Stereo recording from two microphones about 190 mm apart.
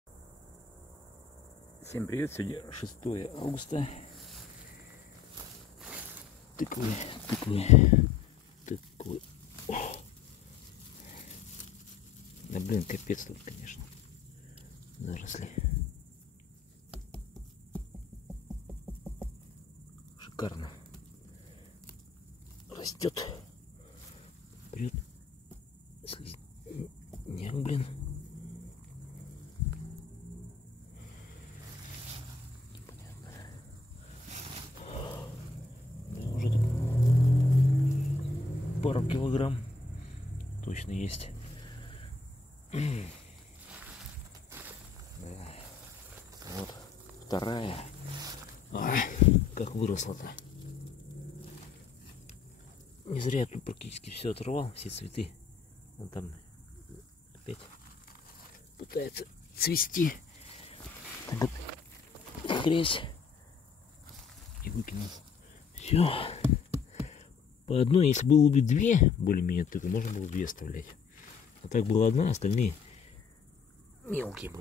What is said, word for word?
Всем привет! Сегодня шестое августа. Тыквы, тыквы, тыквы. О! Да блин, капец тут, конечно. Заросли. Шикарно. Растет. Прет. Слизняк, блин. Пару килограмм точно есть. Да. Вот вторая. А, как выросла-то. Не зря я тут практически все оторвал, все цветы. Он там опять пытается цвести. Так вот, хрясь и выкинул. Все. По одной, если было бы две, более-менее, только можно было две оставлять. А так было одна, остальные мелкие были.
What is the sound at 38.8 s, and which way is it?
Speech, 30° left (ahead or behind).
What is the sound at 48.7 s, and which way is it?
Speech, 45° left (ahead or behind).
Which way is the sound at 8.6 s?
40° left (ahead or behind).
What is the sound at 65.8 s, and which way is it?
Speech, 30° left (ahead or behind).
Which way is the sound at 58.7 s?
55° left (ahead or behind).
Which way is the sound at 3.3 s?
30° left (ahead or behind).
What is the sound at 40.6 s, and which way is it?
Speech, 40° left (ahead or behind).